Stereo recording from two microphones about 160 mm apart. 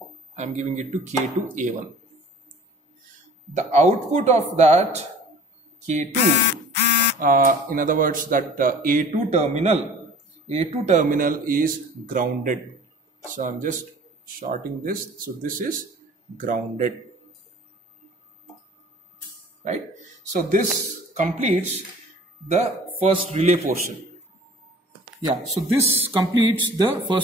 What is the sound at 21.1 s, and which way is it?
Speech, 45° right (ahead or behind).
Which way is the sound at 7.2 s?
60° right (ahead or behind).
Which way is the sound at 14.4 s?
60° right (ahead or behind).